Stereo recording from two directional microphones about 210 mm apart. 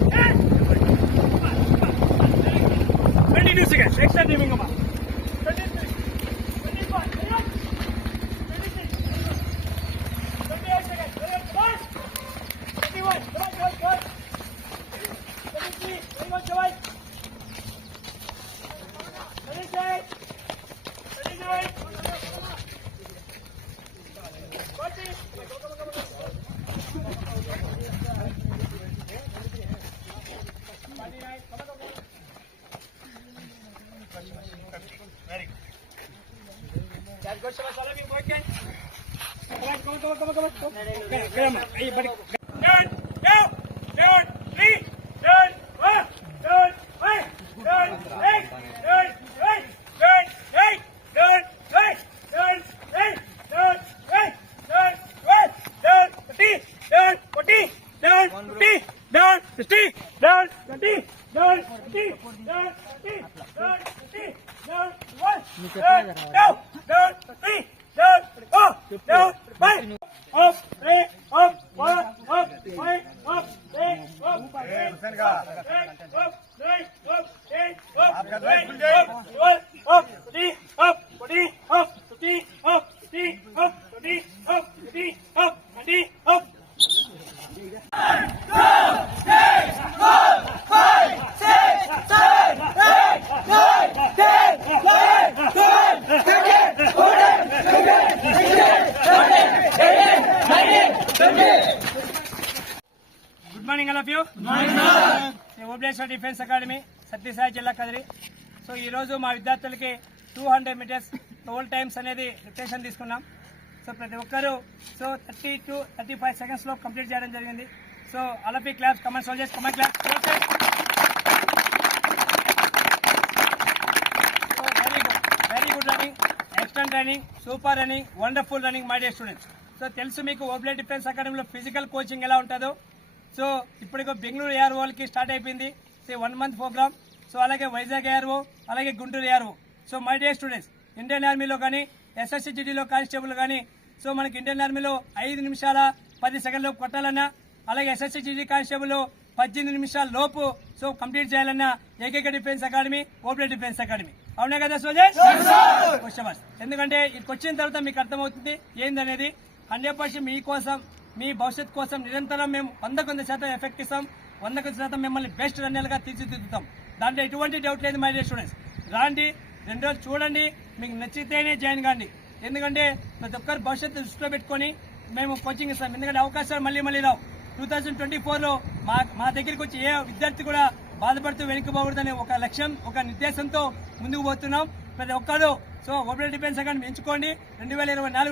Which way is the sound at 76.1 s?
45° left (ahead or behind).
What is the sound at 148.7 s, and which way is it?
A man's voice, 20° left (ahead or behind).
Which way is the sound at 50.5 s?
60° left (ahead or behind).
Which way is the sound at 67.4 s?
10° right (ahead or behind).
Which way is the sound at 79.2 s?
25° left (ahead or behind).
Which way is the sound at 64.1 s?
40° right (ahead or behind).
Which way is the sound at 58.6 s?
55° left (ahead or behind).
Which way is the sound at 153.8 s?
10° left (ahead or behind).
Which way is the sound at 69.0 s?
10° right (ahead or behind).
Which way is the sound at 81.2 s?
10° right (ahead or behind).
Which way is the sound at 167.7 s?
20° left (ahead or behind).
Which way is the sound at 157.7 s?
20° left (ahead or behind).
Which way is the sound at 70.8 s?
20° left (ahead or behind).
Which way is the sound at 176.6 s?
Centre (ahead or behind).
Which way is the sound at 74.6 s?
10° left (ahead or behind).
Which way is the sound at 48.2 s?
40° left (ahead or behind).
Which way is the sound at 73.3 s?
25° left (ahead or behind).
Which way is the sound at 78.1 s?
10° left (ahead or behind).